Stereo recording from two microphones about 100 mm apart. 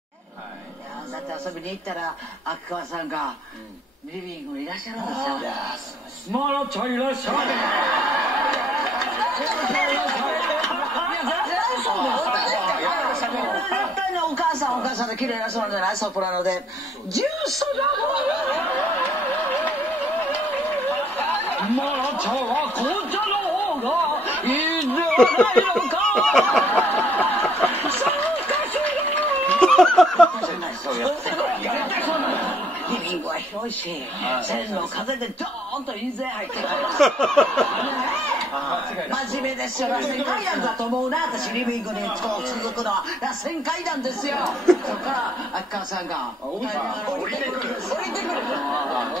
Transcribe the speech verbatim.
はい、だって遊びに行ったら秋川さんがリビングにいらっしゃるんですよ。いやスマラちゃんいらっしゃる。お母さんお母さんの綺麗なそうじゃないソプラノでジュースだマラちゃんは紅茶の方がいいんじゃないのかそうやってリビングは広いし線の風でドーンと印税入ってくる真面目ですよ。螺旋階段だと思うな私リビングにこう続くのは螺旋階段ですよ。そこから秋川さんが降りてくる降りてくる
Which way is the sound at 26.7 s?
20° left (ahead or behind).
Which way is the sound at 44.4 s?
5° left (ahead or behind).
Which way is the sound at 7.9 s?
15° right (ahead or behind).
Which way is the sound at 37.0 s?
5° left (ahead or behind).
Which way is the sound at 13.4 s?
15° left (ahead or behind).